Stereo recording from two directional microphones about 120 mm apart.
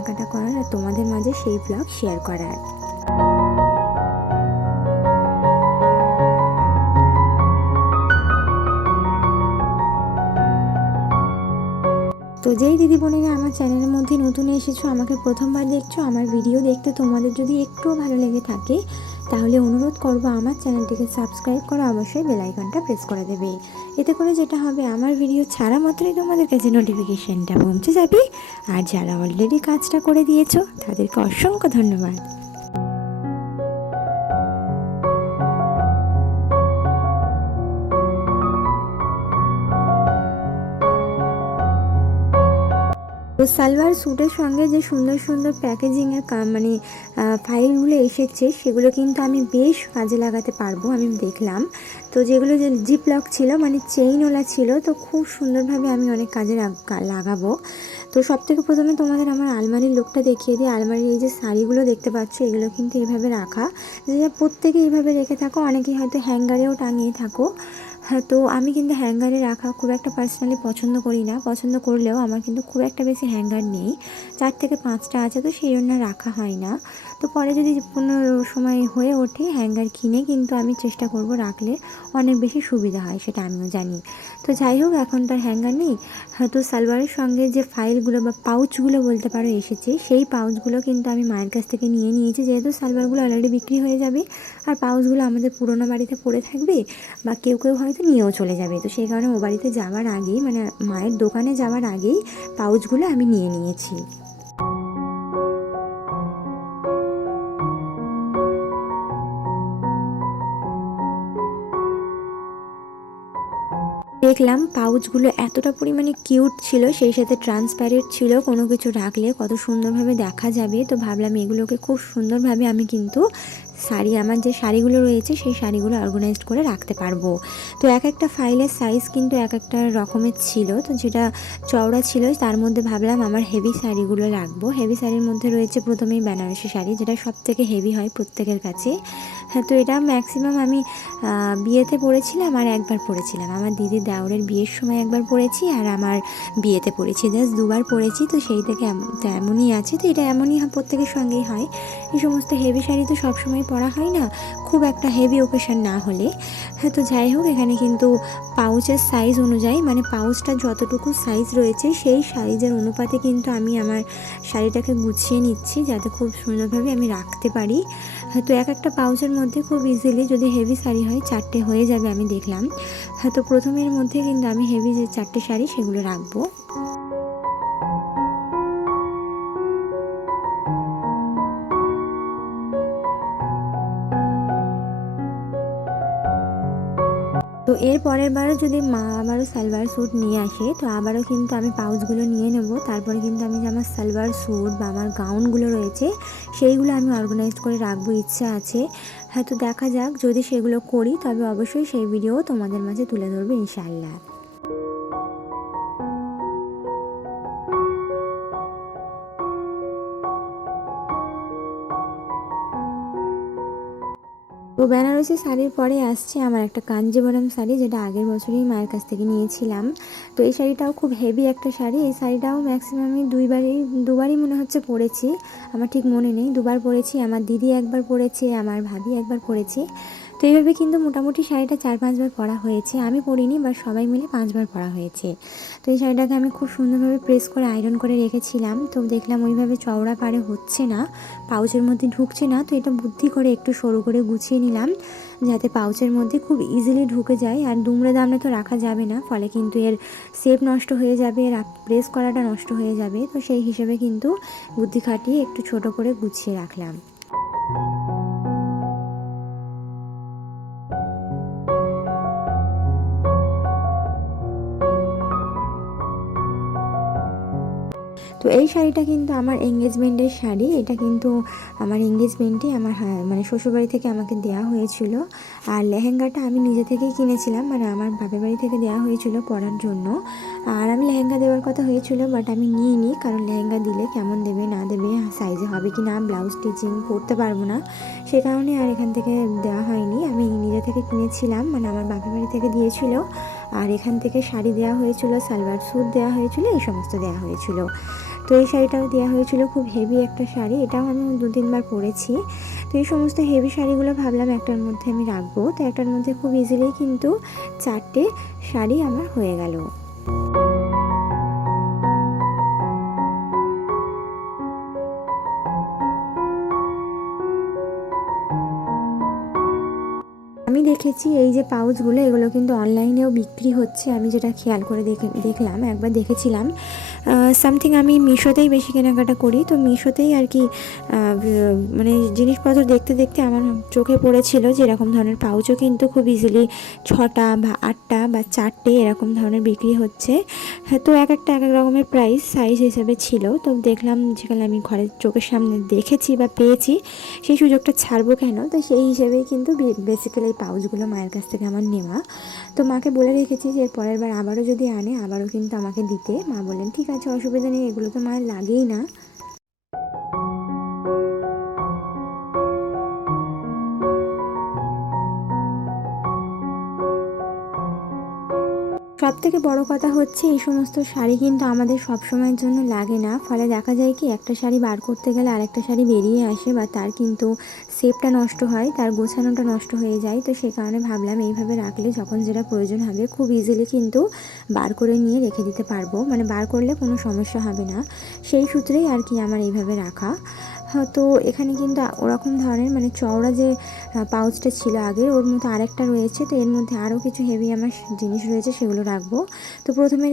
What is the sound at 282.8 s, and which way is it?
Speech, 30° left (ahead or behind).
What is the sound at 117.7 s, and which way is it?
A woman's voice, 30° left (ahead or behind).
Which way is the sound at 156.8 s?
25° left (ahead or behind).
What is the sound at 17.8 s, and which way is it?
A woman's voice, 30° left (ahead or behind).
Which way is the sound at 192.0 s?
15° left (ahead or behind).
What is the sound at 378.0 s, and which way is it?
Speech, 30° left (ahead or behind).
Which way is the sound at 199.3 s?
10° left (ahead or behind).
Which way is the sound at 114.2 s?
45° left (ahead or behind).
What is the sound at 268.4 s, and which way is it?
A woman's voice, 35° left (ahead or behind).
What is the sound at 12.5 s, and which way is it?
Speech, 45° left (ahead or behind).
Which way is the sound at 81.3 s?
35° left (ahead or behind).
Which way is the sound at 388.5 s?
35° left (ahead or behind).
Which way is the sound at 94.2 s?
25° left (ahead or behind).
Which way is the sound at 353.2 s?
35° left (ahead or behind).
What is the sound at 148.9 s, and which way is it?
Speech, 40° left (ahead or behind).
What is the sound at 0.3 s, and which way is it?
Music, 25° left (ahead or behind).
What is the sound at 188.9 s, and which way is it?
Music, 25° left (ahead or behind).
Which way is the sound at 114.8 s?
40° left (ahead or behind).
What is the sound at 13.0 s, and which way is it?
A woman's voice, 30° left (ahead or behind).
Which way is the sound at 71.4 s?
30° left (ahead or behind).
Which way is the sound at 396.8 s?
30° left (ahead or behind).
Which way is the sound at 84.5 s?
30° left (ahead or behind).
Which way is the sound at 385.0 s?
30° left (ahead or behind).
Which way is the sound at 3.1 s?
Centre (ahead or behind).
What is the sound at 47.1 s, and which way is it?
A woman's voice, 25° left (ahead or behind).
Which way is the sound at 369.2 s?
40° left (ahead or behind).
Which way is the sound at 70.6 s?
35° left (ahead or behind).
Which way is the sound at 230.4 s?
40° left (ahead or behind).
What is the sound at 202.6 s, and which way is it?
Music, 25° left (ahead or behind).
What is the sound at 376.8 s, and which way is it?
Cricket, 35° left (ahead or behind).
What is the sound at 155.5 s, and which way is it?
Speech, 40° left (ahead or behind).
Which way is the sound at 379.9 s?
35° left (ahead or behind).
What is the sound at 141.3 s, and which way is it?
Speech, 25° left (ahead or behind).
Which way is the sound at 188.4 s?
20° left (ahead or behind).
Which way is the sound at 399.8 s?
35° left (ahead or behind).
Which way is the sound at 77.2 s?
30° left (ahead or behind).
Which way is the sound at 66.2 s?
35° left (ahead or behind).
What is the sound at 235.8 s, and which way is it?
Speech, 30° left (ahead or behind).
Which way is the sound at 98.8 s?
15° left (ahead or behind).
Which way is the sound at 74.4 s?
35° left (ahead or behind).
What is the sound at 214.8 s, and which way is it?
A woman's voice, 40° left (ahead or behind).